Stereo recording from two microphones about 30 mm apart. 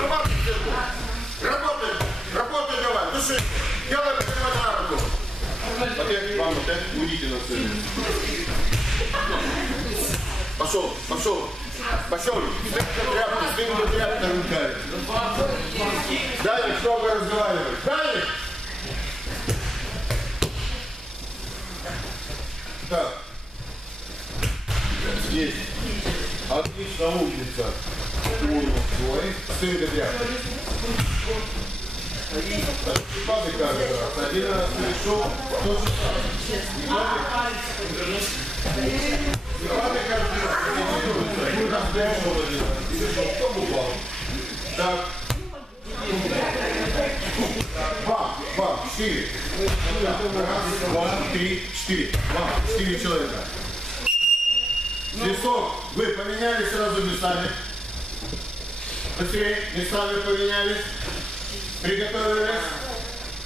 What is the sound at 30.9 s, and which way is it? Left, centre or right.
Music, centre.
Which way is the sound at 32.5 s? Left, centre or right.
Centre.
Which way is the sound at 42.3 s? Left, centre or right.
Centre.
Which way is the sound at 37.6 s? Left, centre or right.
Centre.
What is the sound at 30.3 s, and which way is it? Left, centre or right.
Music, left.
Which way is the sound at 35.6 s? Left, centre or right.
Centre.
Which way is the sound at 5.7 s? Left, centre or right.
Centre.